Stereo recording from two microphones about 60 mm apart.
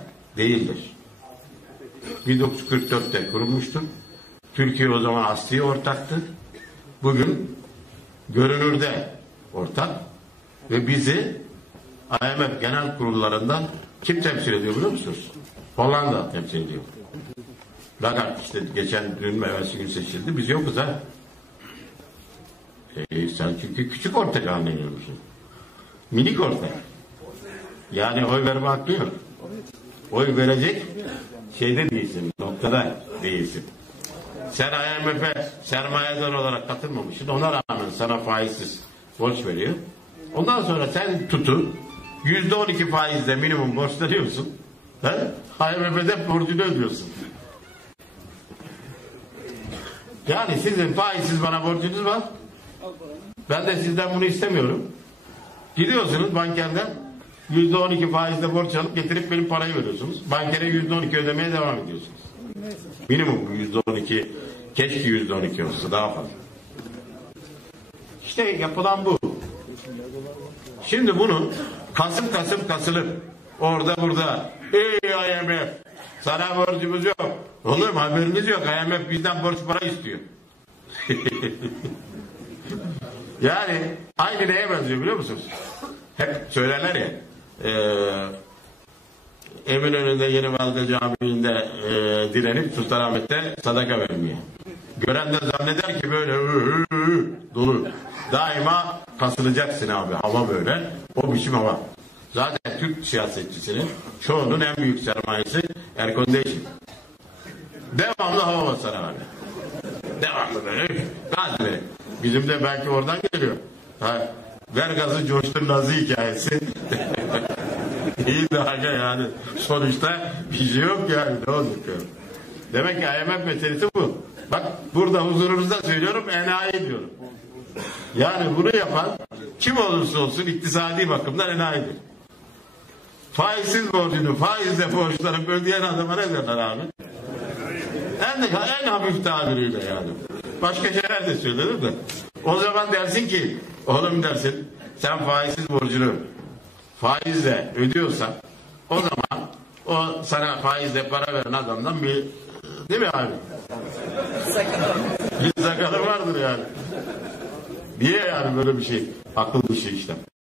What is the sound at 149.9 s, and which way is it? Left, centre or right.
A man's voice, left.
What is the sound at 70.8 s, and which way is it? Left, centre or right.
A man's voice, left.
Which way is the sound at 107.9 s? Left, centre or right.
Left.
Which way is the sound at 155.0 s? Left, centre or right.
Left.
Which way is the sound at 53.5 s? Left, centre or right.
Left.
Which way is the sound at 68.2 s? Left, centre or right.
Left.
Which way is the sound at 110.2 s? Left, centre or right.
Left.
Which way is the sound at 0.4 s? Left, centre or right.
Left.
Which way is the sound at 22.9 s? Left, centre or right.
Left.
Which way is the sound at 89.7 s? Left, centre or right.
Left.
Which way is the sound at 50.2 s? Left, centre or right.
Left.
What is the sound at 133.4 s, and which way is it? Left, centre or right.
A man's voice, left.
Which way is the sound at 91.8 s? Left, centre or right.
Left.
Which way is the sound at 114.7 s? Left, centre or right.
Left.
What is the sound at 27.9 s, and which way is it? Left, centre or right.
A man's voice, left.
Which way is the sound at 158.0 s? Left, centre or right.
Left.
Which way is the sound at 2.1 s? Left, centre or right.
Left.